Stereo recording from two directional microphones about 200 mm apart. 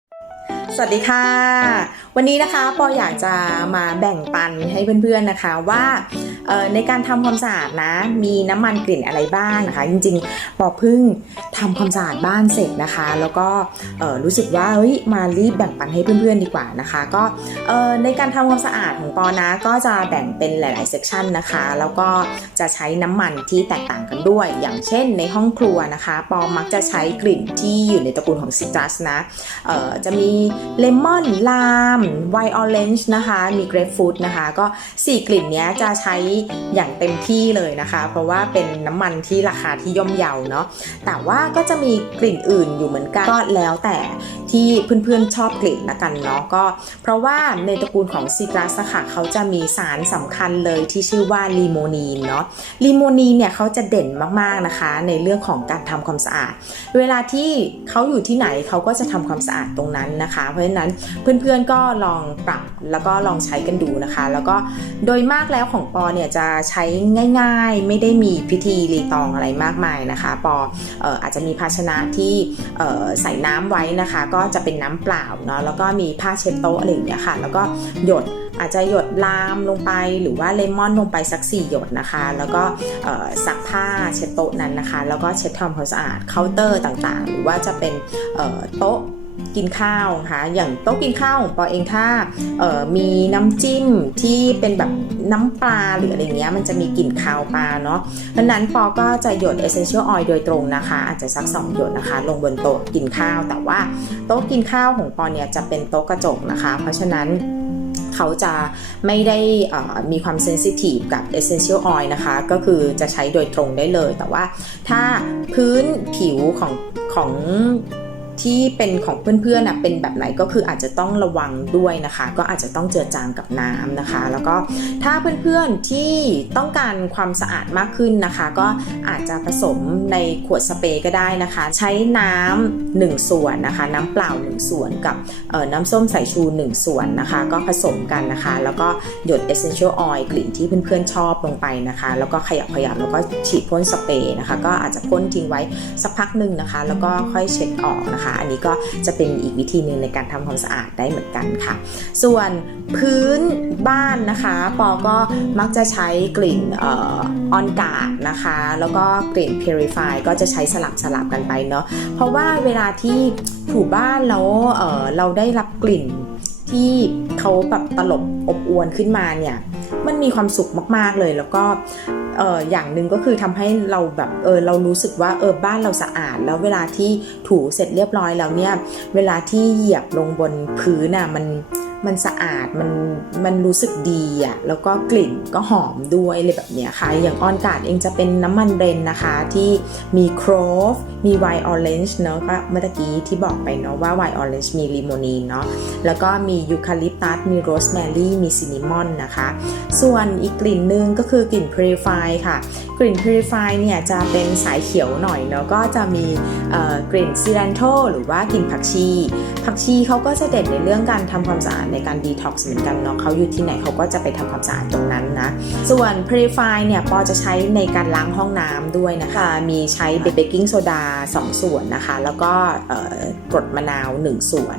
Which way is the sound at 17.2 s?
25° left (ahead or behind).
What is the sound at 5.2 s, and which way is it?
A woman's voice, 15° left (ahead or behind).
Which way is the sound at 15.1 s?
15° left (ahead or behind).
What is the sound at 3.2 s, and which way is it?
A woman's voice, 25° left (ahead or behind).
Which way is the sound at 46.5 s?
20° left (ahead or behind).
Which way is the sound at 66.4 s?
15° left (ahead or behind).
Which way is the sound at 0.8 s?
20° left (ahead or behind).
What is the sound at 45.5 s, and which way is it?
Speech, centre (ahead or behind).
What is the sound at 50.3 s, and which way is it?
A woman's voice, 20° left (ahead or behind).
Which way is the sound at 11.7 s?
5° left (ahead or behind).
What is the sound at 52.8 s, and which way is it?
A woman's voice, 20° left (ahead or behind).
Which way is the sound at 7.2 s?
Centre (ahead or behind).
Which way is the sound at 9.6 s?
20° left (ahead or behind).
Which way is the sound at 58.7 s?
10° left (ahead or behind).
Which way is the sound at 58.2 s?
20° left (ahead or behind).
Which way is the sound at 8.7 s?
Centre (ahead or behind).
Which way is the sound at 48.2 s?
25° left (ahead or behind).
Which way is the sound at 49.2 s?
Centre (ahead or behind).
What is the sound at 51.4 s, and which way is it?
Speech, centre (ahead or behind).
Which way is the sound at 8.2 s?
20° left (ahead or behind).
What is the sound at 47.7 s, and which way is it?
Speech, centre (ahead or behind).